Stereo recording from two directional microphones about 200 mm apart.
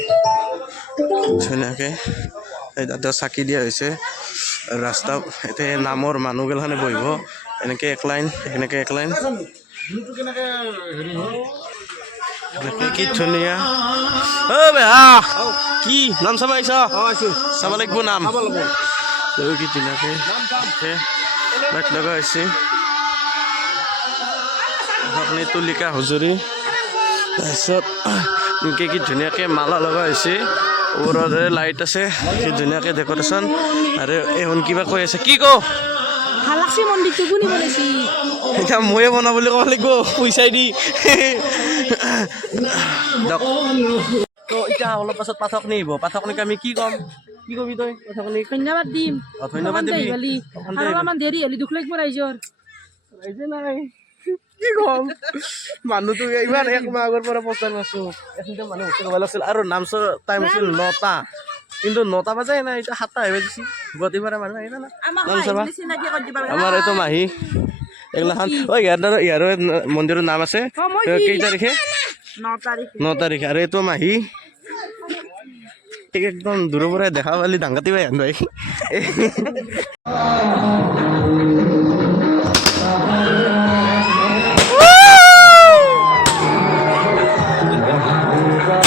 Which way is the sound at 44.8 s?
5° right (ahead or behind).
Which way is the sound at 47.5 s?
15° right (ahead or behind).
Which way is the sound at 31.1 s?
5° left (ahead or behind).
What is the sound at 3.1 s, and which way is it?
A man's voice, 10° right (ahead or behind).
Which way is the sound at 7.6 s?
10° right (ahead or behind).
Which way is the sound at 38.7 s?
15° right (ahead or behind).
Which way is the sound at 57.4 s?
20° right (ahead or behind).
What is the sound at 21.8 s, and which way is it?
Speech, 10° right (ahead or behind).